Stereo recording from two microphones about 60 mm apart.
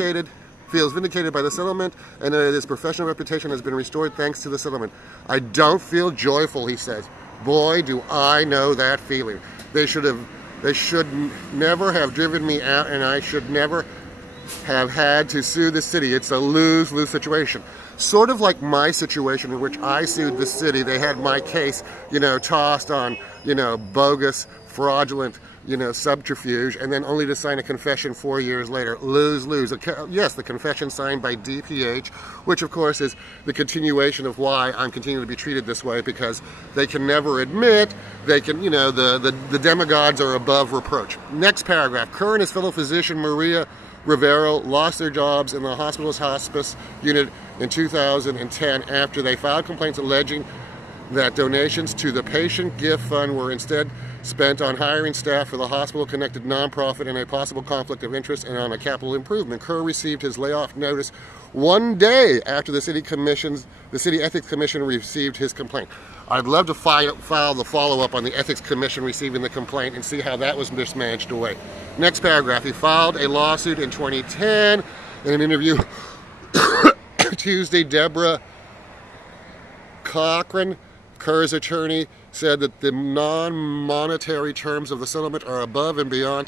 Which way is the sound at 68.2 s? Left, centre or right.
Centre.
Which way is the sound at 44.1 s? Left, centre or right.
Right.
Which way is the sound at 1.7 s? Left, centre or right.
Right.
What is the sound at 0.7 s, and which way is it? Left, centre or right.
Speech, right.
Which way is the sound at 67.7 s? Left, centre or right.
Right.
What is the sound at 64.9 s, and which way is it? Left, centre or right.
Speech, right.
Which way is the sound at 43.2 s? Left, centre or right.
Right.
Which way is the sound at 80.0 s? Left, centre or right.
Right.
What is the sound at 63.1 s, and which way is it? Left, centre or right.
Speech, right.